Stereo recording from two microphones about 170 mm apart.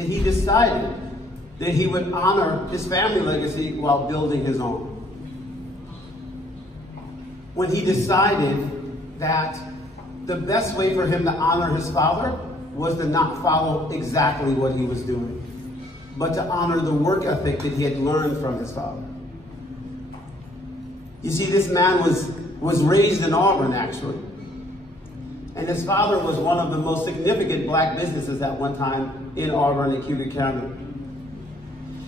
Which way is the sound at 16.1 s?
20° left (ahead or behind).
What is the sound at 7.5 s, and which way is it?
A man's voice, 15° left (ahead or behind).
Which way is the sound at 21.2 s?
15° left (ahead or behind).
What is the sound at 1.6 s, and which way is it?
A man's voice, 15° left (ahead or behind).